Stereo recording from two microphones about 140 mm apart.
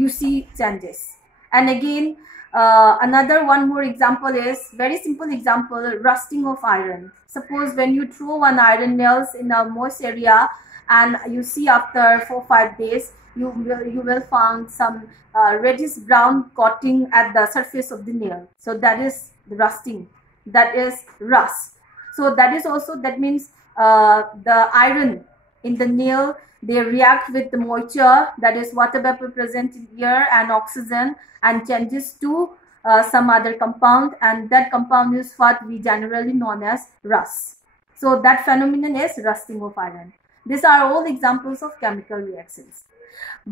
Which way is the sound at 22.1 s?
25° left (ahead or behind).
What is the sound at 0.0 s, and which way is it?
A woman's voice, 25° left (ahead or behind).